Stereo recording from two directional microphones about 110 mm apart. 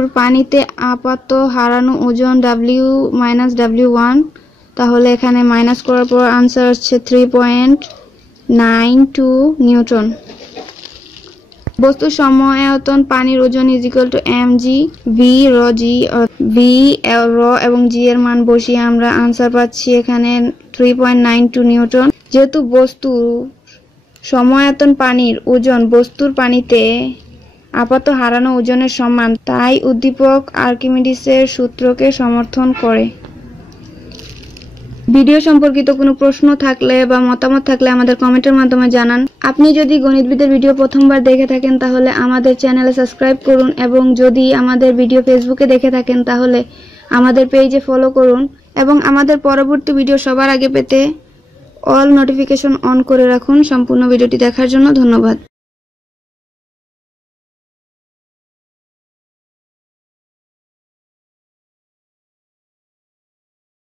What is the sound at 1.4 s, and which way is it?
Speech, 15° left (ahead or behind).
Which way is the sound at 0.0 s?
25° left (ahead or behind).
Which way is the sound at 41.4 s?
15° right (ahead or behind).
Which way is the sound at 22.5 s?
5° left (ahead or behind).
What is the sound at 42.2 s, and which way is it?
Speech, centre (ahead or behind).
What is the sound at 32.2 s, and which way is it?
Speech, 20° left (ahead or behind).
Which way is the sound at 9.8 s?
30° left (ahead or behind).